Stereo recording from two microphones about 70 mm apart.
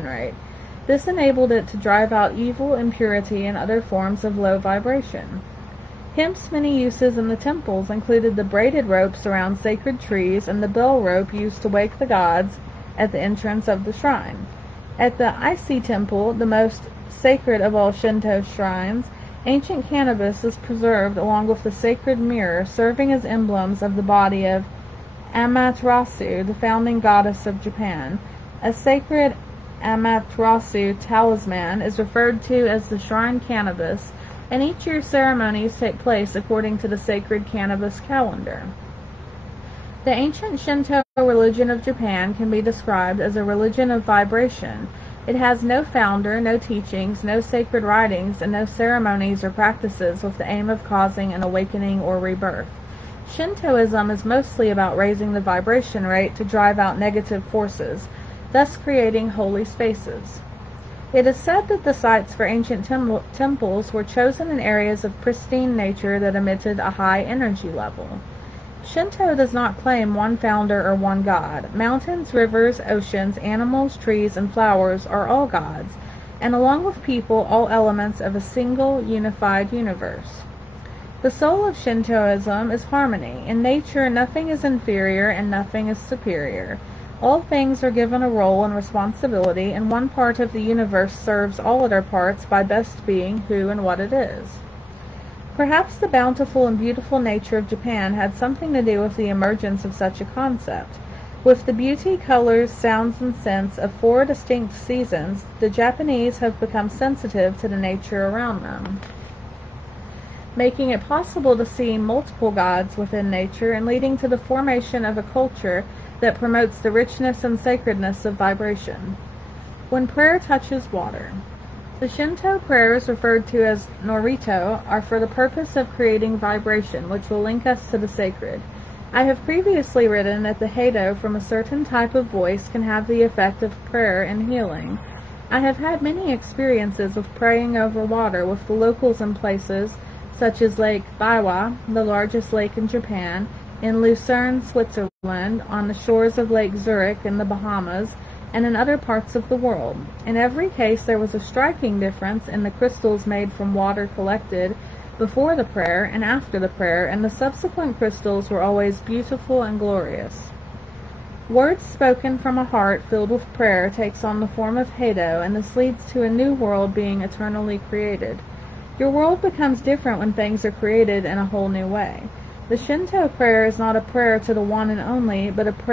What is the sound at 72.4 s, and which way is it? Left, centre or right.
Speech, centre.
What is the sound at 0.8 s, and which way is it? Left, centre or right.
A woman's voice, left.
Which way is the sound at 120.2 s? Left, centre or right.
Left.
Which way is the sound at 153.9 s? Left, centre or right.
Centre.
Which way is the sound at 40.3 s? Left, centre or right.
Left.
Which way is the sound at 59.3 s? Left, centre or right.
Centre.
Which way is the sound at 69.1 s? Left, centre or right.
Centre.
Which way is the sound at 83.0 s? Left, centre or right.
Centre.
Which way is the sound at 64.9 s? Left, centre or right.
Left.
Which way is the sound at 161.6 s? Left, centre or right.
Left.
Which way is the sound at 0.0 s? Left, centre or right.
Centre.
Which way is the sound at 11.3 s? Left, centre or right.
Left.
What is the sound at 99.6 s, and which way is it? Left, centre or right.
A woman's voice, centre.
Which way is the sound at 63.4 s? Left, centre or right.
Centre.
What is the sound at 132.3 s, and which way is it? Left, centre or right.
A woman's voice, left.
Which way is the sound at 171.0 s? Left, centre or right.
Left.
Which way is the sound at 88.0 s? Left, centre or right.
Centre.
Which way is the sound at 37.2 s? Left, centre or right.
Centre.